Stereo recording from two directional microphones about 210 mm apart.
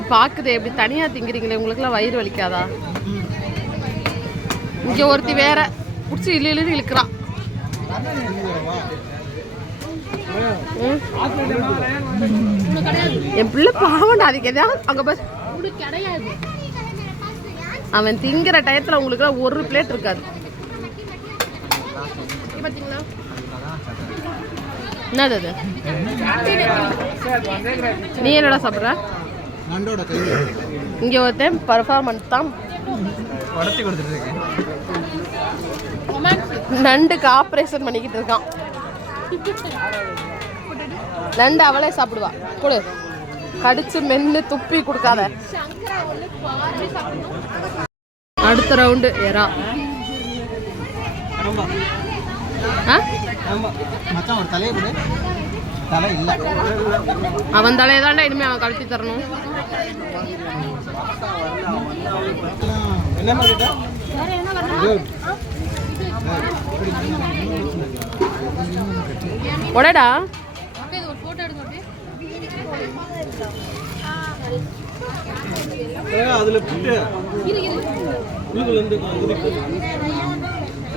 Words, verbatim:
பாக்குது எப்படி தனியா திங்கிறீங்களே, உங்களுக்குலாம் வயிறு வலிக்காதா? இங்க ஒருத்தி வேற புடிச்சு இழு இழு இழுக்கிறான். என் பிள்ளை பாவண்டா, அதுக்கு எதாவது அங்க பஸ் கிடையாது. அவன் திங்கிற டயத்துல உங்களுக்கு ஒரு பிளேட் இருக்காது. பாத்தீங்களா என்னது அது? நீ என்னடா சாப்பிட்ற? இங்க ஒருத்தன் பர்ஃபார்மன்ஸ் தான். நண்டுக்கு ஆப்ரேஷன் பண்ணிக்கிட்டு இருக்கான். நண்டு அவளே சாப்பிடுவா. கொடு, கடிச்சு மென்னு துப்பி கொடுக்காத. அடுத்த ரவுண்டு எறா. அவன் தலையை தாண்டா இனிமே அவன் கழட்டி தரணும். உடடா அதுல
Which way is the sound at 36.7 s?
5° left (ahead or behind).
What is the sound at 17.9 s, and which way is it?
Speech, 10° left (ahead or behind).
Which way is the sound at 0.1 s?
5° left (ahead or behind).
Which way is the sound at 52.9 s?
5° right (ahead or behind).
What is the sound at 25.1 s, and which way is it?
A woman's voice, 5° left (ahead or behind).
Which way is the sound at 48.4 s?
10° right (ahead or behind).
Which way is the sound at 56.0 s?
10° left (ahead or behind).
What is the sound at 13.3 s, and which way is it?
Speech, 10° left (ahead or behind).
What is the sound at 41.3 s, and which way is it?
Speech, 15° left (ahead or behind).